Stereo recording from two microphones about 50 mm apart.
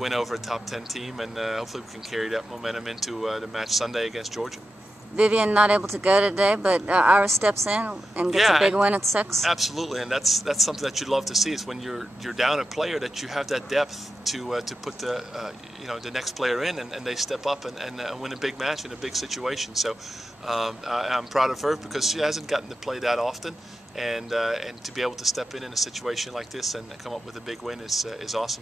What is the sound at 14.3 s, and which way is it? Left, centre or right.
Speech, centre.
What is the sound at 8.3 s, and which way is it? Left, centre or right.
A man's voice, centre.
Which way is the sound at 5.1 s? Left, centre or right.
Right.